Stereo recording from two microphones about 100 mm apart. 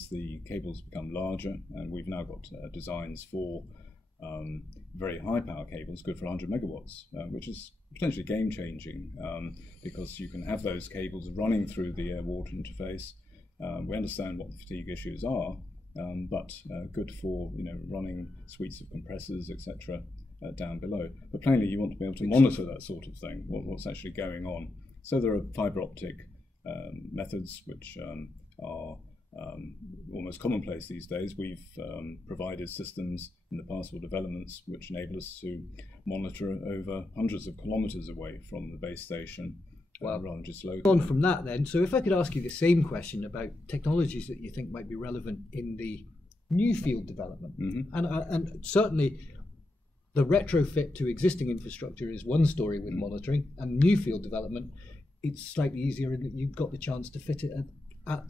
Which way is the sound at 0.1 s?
20° left (ahead or behind).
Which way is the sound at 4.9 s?
20° left (ahead or behind).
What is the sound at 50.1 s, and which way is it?
Speech, 15° left (ahead or behind).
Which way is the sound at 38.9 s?
20° left (ahead or behind).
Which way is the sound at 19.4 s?
20° left (ahead or behind).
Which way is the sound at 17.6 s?
20° left (ahead or behind).